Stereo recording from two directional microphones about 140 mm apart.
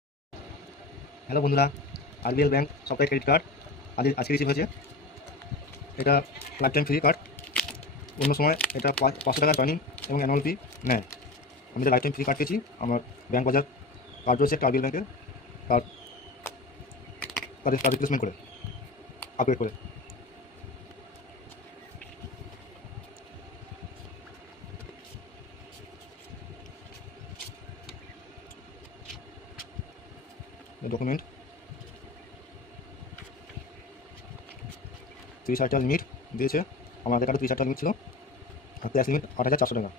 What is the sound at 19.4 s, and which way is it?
Speech, 65° left (ahead or behind).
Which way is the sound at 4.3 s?
90° left.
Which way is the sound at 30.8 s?
80° left.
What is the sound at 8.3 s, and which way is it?
Speech, 90° left.